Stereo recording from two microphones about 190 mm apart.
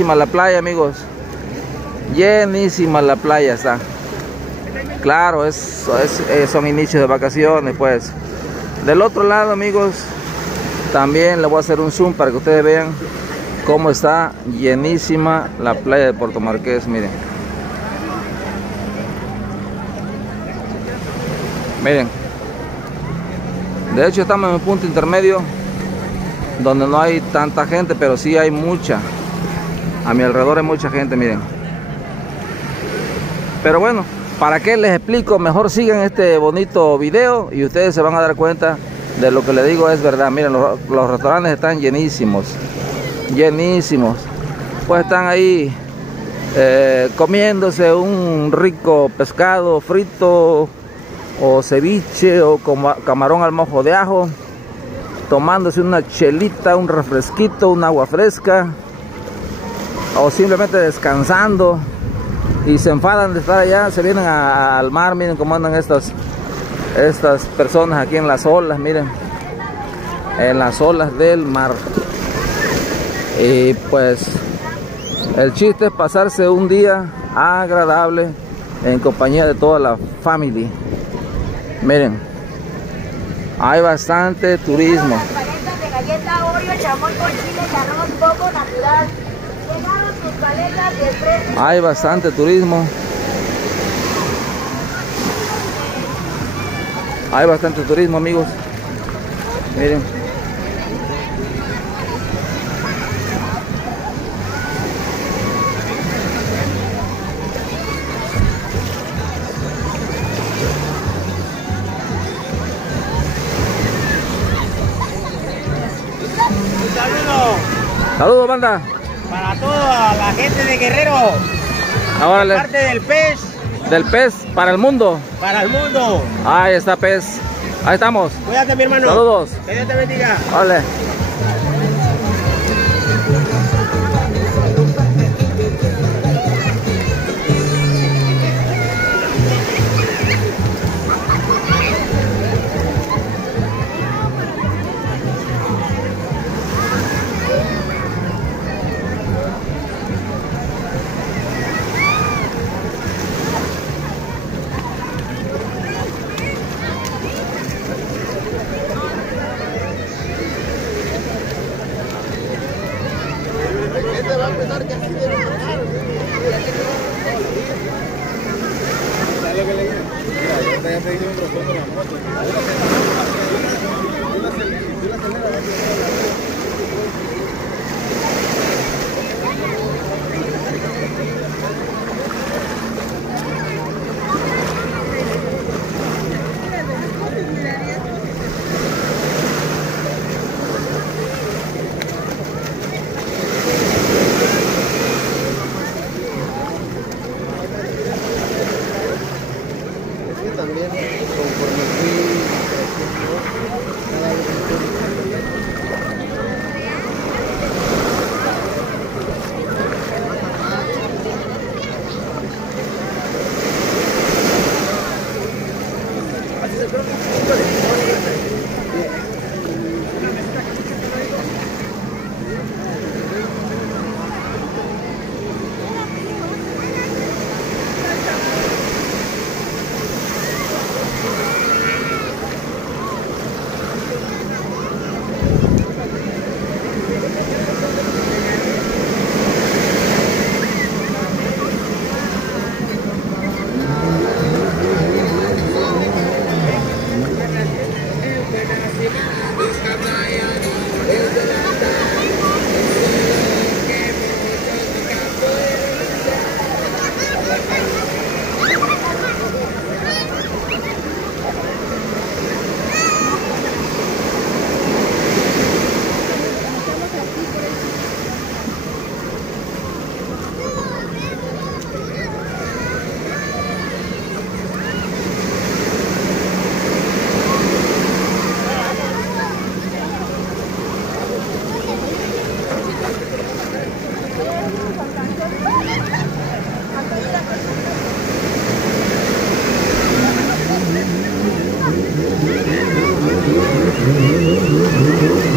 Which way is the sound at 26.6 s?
Centre (ahead or behind).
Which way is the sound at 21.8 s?
Centre (ahead or behind).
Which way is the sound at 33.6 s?
10° left (ahead or behind).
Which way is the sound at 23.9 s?
Centre (ahead or behind).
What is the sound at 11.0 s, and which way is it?
Speech, 10° right (ahead or behind).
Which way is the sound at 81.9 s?
15° left (ahead or behind).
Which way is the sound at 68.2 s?
15° left (ahead or behind).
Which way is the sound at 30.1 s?
10° left (ahead or behind).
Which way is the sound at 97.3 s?
10° left (ahead or behind).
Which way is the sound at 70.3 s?
15° left (ahead or behind).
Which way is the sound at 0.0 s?
5° right (ahead or behind).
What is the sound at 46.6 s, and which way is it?
Speech, centre (ahead or behind).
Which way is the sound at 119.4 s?
Centre (ahead or behind).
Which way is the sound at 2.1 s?
5° right (ahead or behind).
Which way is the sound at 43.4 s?
10° right (ahead or behind).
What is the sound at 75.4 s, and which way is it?
Speech, 25° left (ahead or behind).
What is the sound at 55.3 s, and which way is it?
Speech, 15° left (ahead or behind).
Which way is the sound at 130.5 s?
15° left (ahead or behind).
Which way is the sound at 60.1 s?
15° left (ahead or behind).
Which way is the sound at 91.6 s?
20° right (ahead or behind).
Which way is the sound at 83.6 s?
10° right (ahead or behind).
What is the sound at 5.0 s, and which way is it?
Speech, centre (ahead or behind).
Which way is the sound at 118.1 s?
15° left (ahead or behind).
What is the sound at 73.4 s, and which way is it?
Speech, 30° left (ahead or behind).